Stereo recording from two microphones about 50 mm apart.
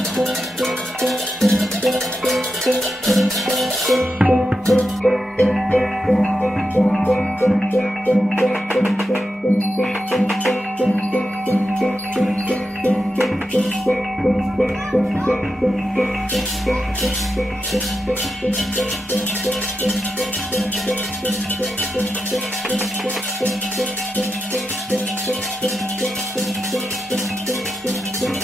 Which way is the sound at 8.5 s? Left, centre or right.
Centre.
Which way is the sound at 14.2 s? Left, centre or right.
Centre.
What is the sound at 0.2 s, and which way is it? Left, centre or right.
Music, centre.